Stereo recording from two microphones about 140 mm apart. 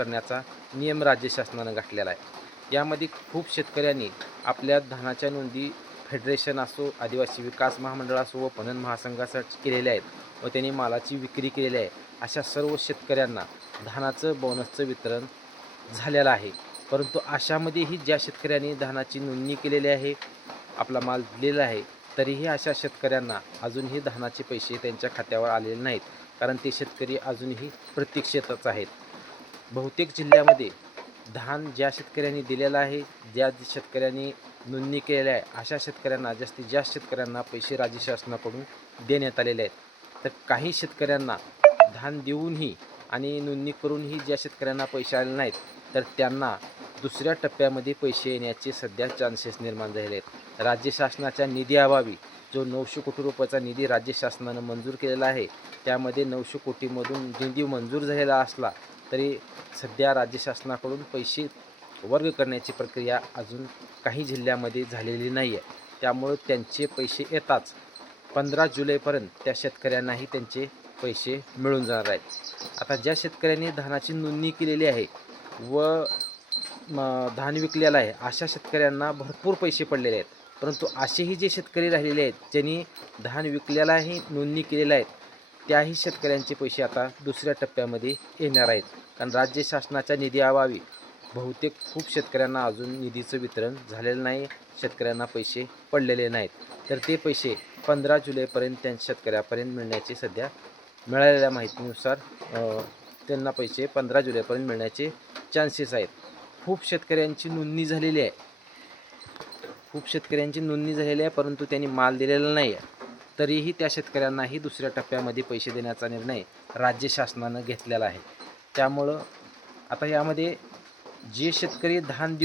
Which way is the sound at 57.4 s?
15° left (ahead or behind).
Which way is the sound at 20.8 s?
15° left (ahead or behind).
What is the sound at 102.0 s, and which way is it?
Speech, 15° left (ahead or behind).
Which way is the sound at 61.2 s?
15° left (ahead or behind).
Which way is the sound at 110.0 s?
10° left (ahead or behind).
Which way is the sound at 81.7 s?
15° left (ahead or behind).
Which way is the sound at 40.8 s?
15° left (ahead or behind).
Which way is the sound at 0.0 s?
15° left (ahead or behind).